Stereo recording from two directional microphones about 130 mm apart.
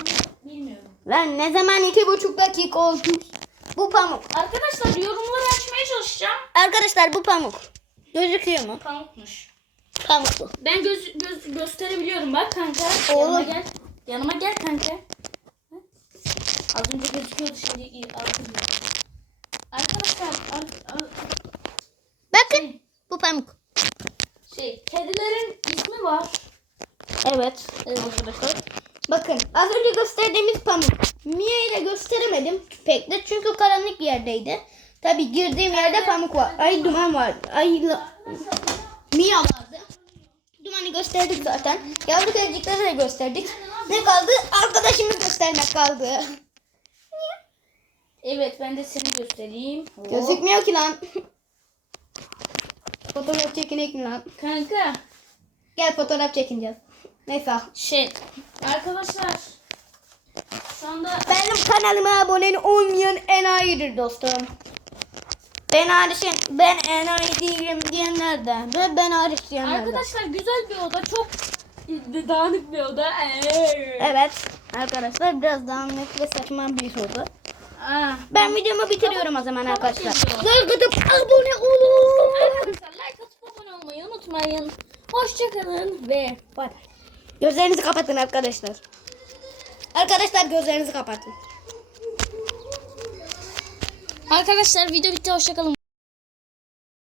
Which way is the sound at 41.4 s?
40° left (ahead or behind).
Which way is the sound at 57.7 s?
50° left (ahead or behind).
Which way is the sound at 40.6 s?
25° left (ahead or behind).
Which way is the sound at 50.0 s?
25° right (ahead or behind).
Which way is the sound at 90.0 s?
5° right (ahead or behind).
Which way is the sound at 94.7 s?
20° right (ahead or behind).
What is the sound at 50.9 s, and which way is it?
A woman's voice, 5° right (ahead or behind).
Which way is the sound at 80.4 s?
80° left.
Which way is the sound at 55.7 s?
15° left (ahead or behind).